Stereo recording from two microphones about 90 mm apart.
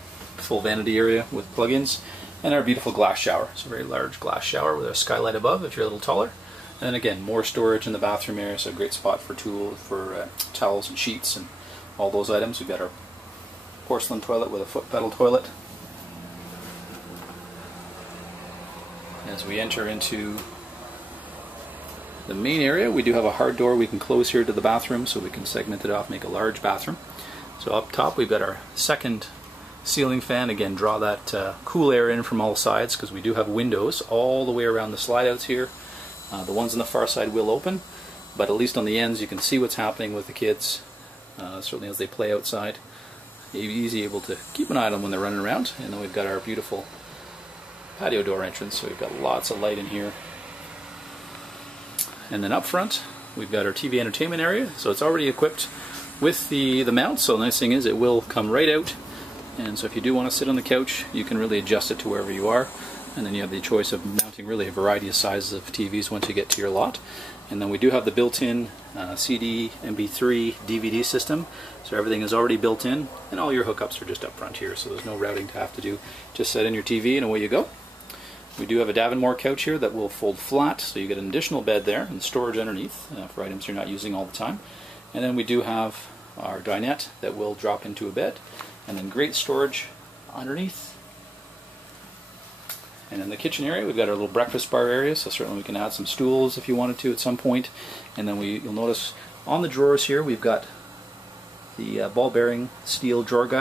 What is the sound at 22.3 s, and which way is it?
Speech, centre (ahead or behind).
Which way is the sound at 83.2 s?
5° left (ahead or behind).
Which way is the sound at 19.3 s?
10° right (ahead or behind).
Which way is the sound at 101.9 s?
5° left (ahead or behind).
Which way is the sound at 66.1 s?
10° right (ahead or behind).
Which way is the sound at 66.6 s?
Centre (ahead or behind).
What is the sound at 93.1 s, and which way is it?
Speech, centre (ahead or behind).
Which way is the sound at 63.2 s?
Centre (ahead or behind).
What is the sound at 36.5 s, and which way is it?
Speech, centre (ahead or behind).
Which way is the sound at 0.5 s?
10° right (ahead or behind).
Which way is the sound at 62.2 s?
15° left (ahead or behind).